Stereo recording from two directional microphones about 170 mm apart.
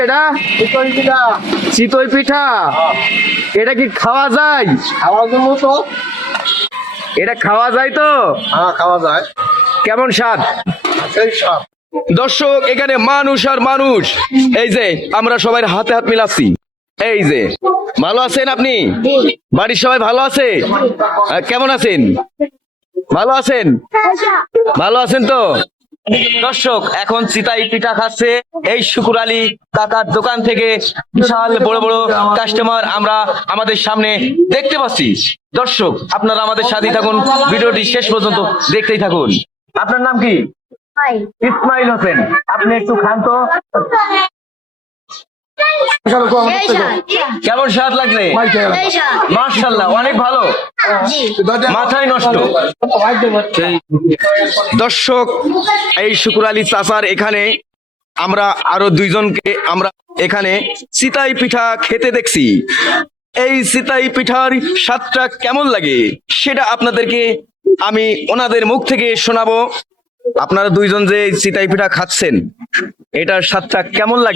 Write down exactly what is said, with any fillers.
এটা চিতই পিঠা চিতই পিঠা এটা কি খাওয়া যায়? খাওয়ার জন্য তো এটা খাওয়া যায় তো? হ্যাঁ খাওয়া যায়। কেমন স্বাদ? সেই স্বাদ। দর্শক এখানে মানুষ আর মানুষ, এই যে আমরা সবাই হাতে হাত মিলাচ্ছি। এই যে ভালো আছেন আপনি? বাড়ির সবাই ভালো আছে? কেমন আছেন? ভালো আছেন? ভালো আছেন তো? দর্শক এখন চিতাই পিঠা খাচ্ছে এই শুকুর আলী কাকার দোকান থেকে। বিশাল বড় বড় কাস্টমার আমরা আমাদের সামনে দেখতে পাচ্ছি। দর্শক আপনারা আমাদের সাথে থাকুন, ভিডিওটি শেষ পর্যন্ত দেখতেই থাকুন। আপনার নাম কি? ইসমাইল হোসেন। আপনি একটু খান তো। কেমন স্বাদ লাগছে? মাশাআল্লাহ অনেক ভালো, মাথায় নষ্ট। দর্শক এই শুকুর আলী চাচার এখানে আমরা আরো দুইজনকে আমরা এখানে চিতাই পিঠা খেতে দেখছি। এই চিতাই পিঠার স্বাদটা কেমন লাগে সেটা আপনাদেরকে আমি ওনাদের মুখ থেকে শোনাবো। আপনারা দুইজন যে চিতাই পিঠা খাচ্ছেন এটার স্বাদটা কেমন লাগে?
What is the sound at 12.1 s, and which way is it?
Speech, 5° left (ahead or behind).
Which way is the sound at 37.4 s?
5° right (ahead or behind).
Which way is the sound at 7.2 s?
Centre (ahead or behind).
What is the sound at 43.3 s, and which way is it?
A woman's voice, 5° left (ahead or behind).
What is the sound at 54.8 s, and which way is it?
A woman's voice, centre (ahead or behind).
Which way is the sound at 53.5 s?
20° right (ahead or behind).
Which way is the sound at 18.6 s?
Centre (ahead or behind).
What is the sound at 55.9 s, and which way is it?
Speech, centre (ahead or behind).